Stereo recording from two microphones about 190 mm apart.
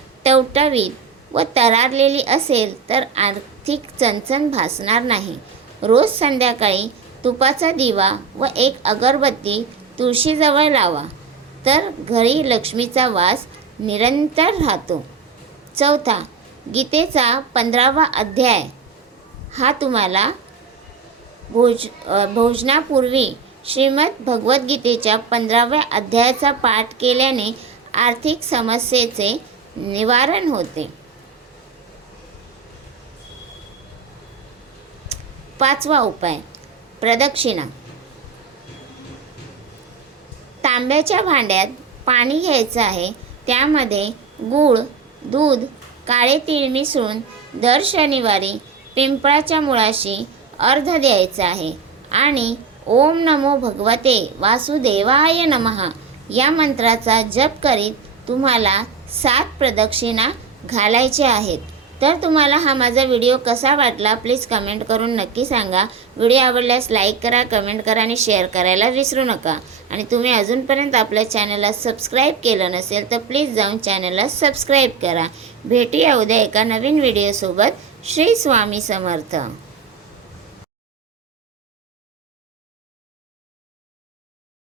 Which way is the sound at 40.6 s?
35° right (ahead or behind).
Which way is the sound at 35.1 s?
35° right (ahead or behind).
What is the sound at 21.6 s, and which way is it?
A woman's voice, 30° right (ahead or behind).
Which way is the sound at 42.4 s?
35° right (ahead or behind).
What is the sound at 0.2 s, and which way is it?
A woman's voice, 30° right (ahead or behind).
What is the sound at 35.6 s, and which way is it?
A woman's voice, 35° right (ahead or behind).